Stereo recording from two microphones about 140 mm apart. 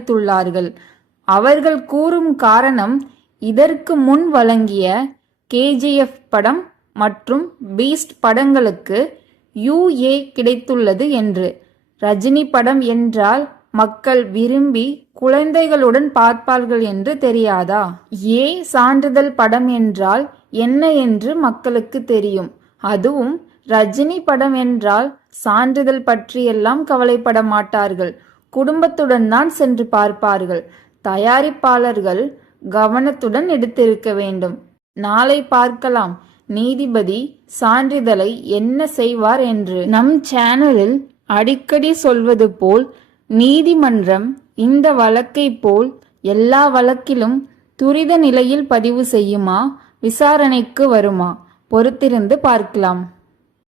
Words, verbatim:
அளித்துள்ளார்கள். அவர்கள் கூறும் காரணம் இதற்கு முன் வழங்கிய கேஜிஎஃப் படம் மற்றும் பீஸ்ட் படங்களுக்கு யூ ஏ கிடைத்துள்ளது என்று. ரஜினி படம் என்றால் மக்கள் விரும்பி குழந்தைகளுடன் பார்ப்பார்கள் என்று தெரியாதா? ஏ சான்றிதழ் படம் என்றால் என்ன என்று மக்களுக்கு தெரியும். அதுவும் ரஜினி படம் என்றால் சான்றிதழ் பற்றியெல்லாம் கவலைப்பட மாட்டார்கள். குடும்பத்துடன் தான் சென்று பார்ப்பார்கள். தயாரிப்பாளர்கள் கவனத்துடன் எடுத்திருக்க வேண்டும். நாளை பார்க்கலாம் நீதிபதி சான்றிதழை என்ன செய்வார் என்று. நம் சேனலில் அடிக்கடி சொல்வது போல் நீதிமன்றம் இந்த வழக்கை போல் எல்லா வழக்கிலும் துரித நிலையில் பதிவு செய்யுமா, விசாரணைக்கு வருமா? பொறுத்திருந்து பார்க்கலாம்.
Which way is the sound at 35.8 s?
30° right (ahead or behind).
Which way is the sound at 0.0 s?
25° right (ahead or behind).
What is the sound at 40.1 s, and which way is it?
A woman's voice, 45° right (ahead or behind).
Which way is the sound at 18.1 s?
25° right (ahead or behind).